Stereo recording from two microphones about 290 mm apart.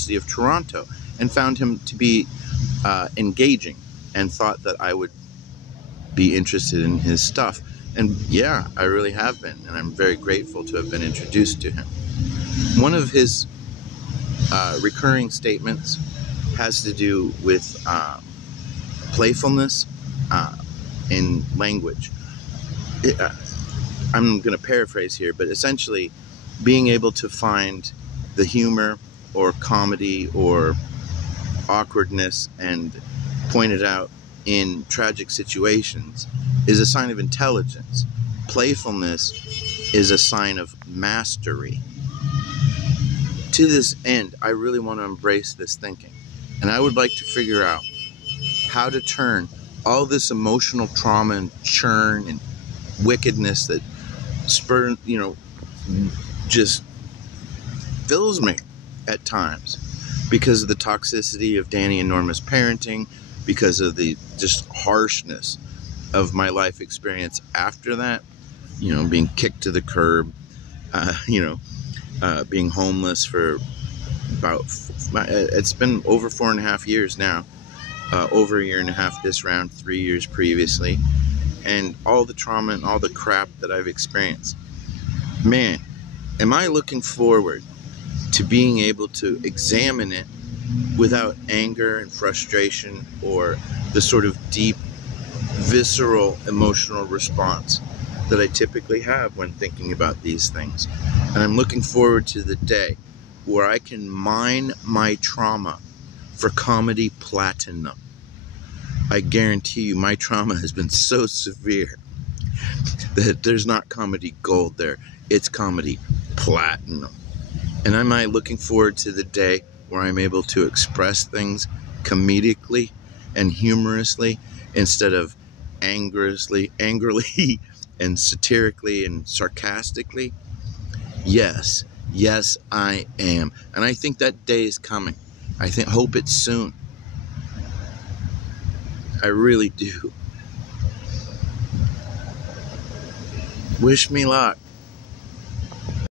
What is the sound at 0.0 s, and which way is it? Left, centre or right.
Speech, right.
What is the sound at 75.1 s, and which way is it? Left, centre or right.
Speech, right.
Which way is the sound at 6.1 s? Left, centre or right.
Right.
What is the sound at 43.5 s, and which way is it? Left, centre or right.
Speech, right.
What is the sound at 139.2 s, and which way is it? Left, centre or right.
Speech, right.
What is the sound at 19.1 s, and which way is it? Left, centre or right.
Speech, right.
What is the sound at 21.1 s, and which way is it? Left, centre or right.
Speech, right.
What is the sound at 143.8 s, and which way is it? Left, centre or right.
Speech, right.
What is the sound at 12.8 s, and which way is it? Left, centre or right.
Speech, right.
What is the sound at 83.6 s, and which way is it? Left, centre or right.
Speech, right.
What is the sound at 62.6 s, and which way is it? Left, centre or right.
Speech, right.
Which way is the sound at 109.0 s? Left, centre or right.
Right.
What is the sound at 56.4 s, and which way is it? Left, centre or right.
Speech, right.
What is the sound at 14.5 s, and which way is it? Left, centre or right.
Speech, right.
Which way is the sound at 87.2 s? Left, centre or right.
Right.